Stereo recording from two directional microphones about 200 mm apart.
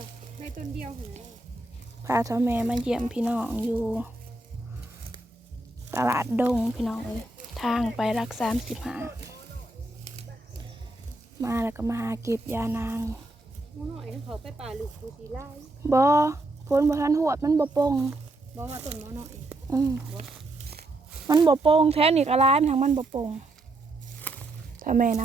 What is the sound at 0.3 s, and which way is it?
Speech, 40° right (ahead or behind).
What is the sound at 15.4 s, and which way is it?
Speech, 15° right (ahead or behind).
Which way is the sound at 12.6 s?
10° right (ahead or behind).